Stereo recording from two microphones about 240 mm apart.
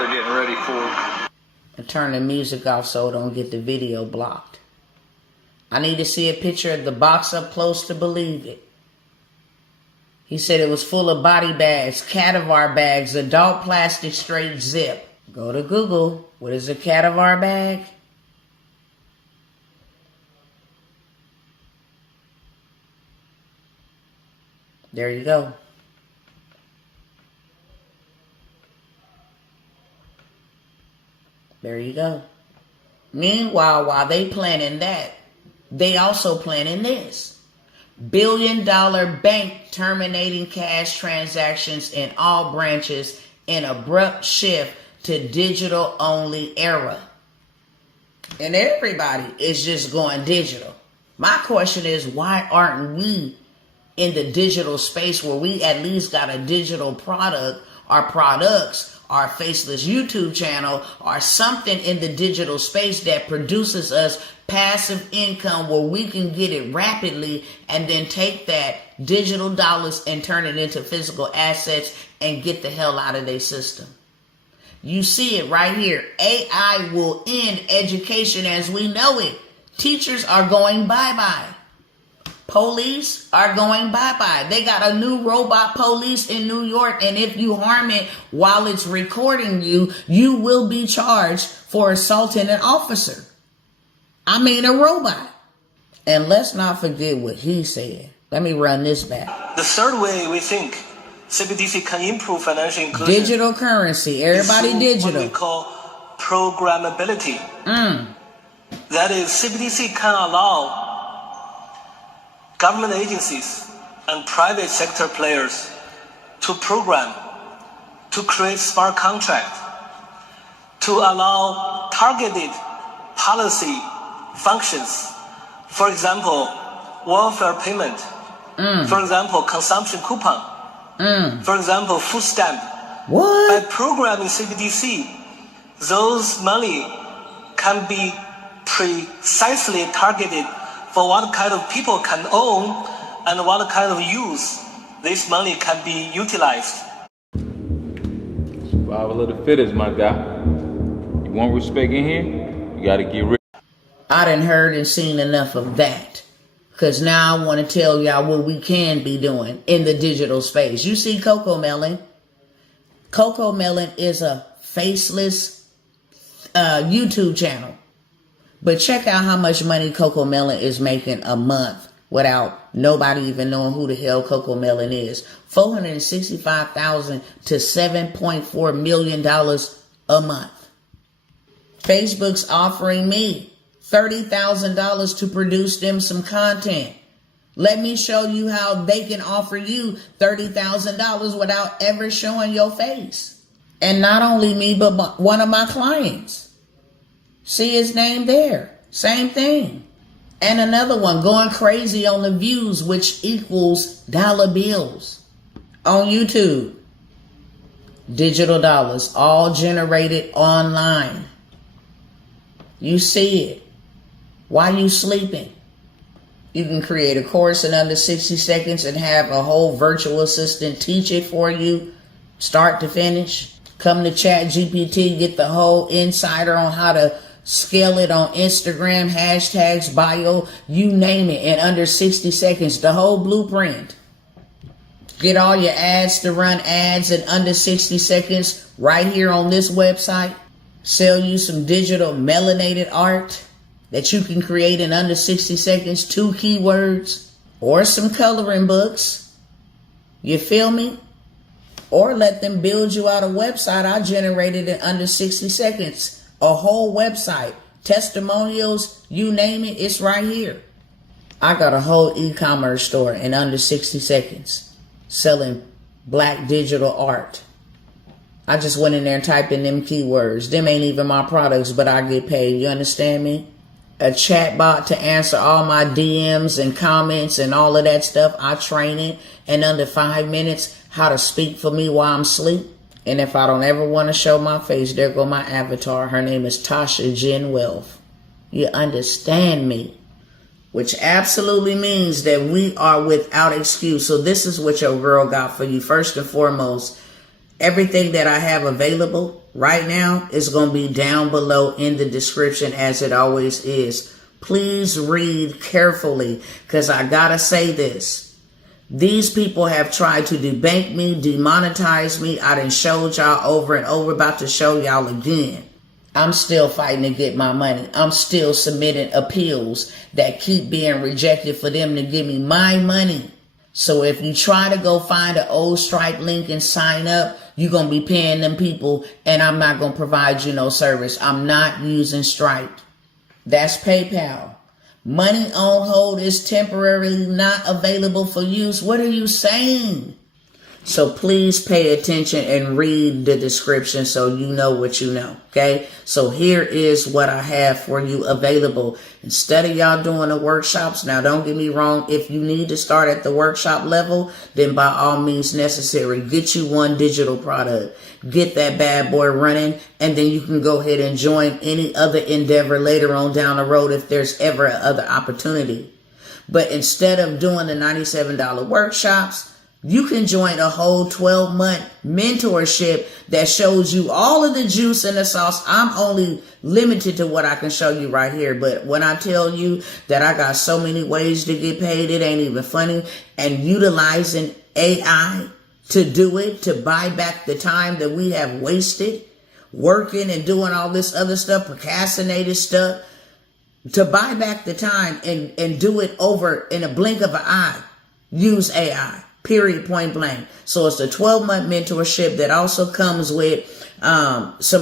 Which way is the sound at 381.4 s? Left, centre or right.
Centre.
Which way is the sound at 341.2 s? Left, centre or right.
Centre.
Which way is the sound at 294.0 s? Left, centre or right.
Centre.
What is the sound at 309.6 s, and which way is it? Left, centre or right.
Speech, centre.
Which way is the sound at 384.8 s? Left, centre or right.
Centre.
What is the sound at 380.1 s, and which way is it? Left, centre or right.
A man's voice, centre.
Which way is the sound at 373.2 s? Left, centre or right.
Centre.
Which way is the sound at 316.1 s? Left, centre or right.
Right.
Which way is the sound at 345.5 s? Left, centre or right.
Centre.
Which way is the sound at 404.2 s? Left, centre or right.
Centre.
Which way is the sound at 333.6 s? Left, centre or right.
Right.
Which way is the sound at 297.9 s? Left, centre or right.
Centre.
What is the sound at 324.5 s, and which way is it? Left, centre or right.
Speech, right.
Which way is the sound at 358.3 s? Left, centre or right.
Centre.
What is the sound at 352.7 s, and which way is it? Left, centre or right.
Speech, centre.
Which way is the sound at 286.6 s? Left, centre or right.
Right.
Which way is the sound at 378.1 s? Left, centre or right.
Centre.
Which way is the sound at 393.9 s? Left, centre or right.
Centre.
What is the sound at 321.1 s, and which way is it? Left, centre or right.
Speech, right.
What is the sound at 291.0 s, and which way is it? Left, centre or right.
Speech, centre.